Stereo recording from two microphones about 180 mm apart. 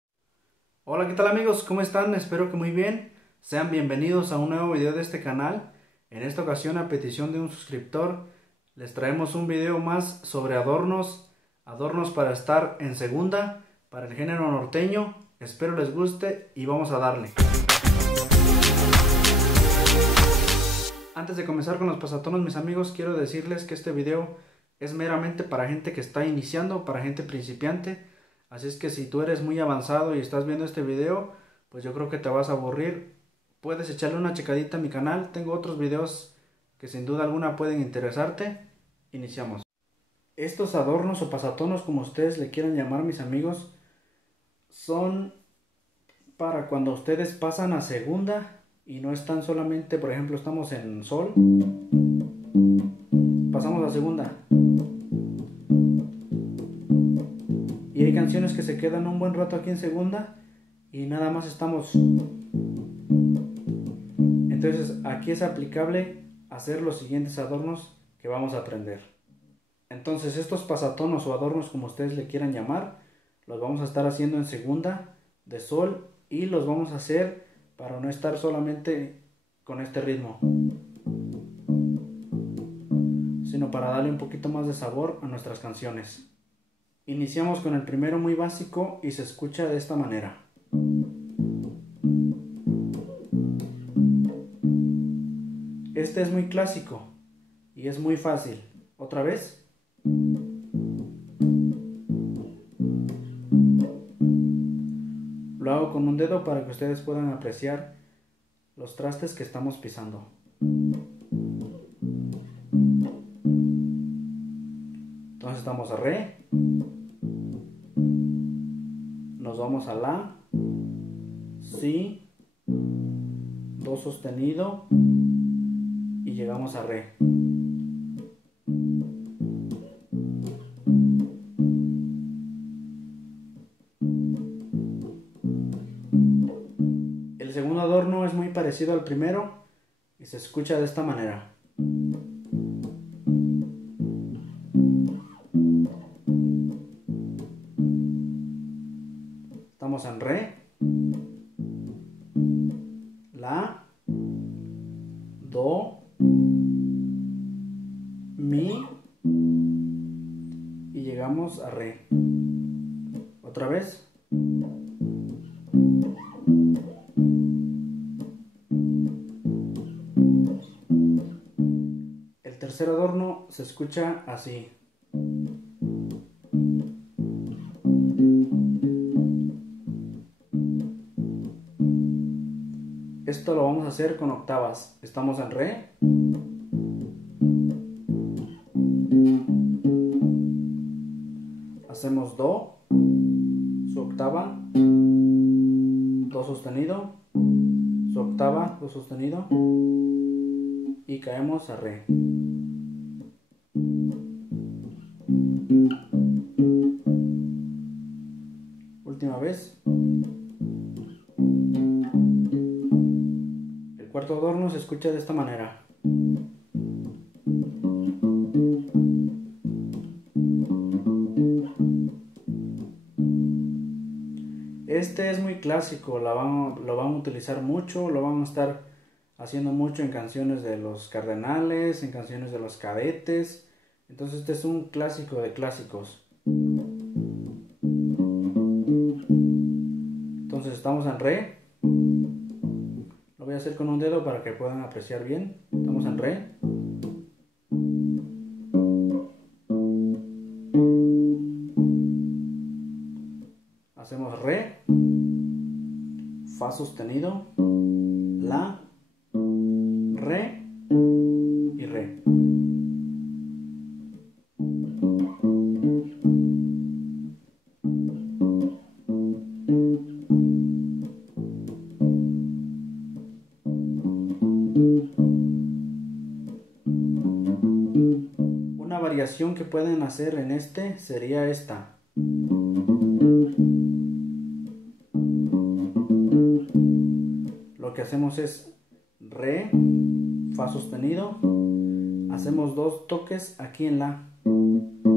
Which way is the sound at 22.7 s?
5° right (ahead or behind).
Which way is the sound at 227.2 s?
15° left (ahead or behind).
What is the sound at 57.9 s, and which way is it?
Speech, 10° left (ahead or behind).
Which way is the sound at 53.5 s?
10° left (ahead or behind).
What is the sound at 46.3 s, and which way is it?
Speech, 10° left (ahead or behind).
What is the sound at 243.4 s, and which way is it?
Speech, 15° left (ahead or behind).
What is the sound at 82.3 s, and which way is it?
Music, 40° left (ahead or behind).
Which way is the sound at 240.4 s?
15° left (ahead or behind).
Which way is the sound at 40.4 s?
10° left (ahead or behind).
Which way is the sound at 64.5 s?
10° left (ahead or behind).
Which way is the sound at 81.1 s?
30° left (ahead or behind).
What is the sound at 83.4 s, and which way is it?
Speech, 10° left (ahead or behind).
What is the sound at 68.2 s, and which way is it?
Speech, 10° left (ahead or behind).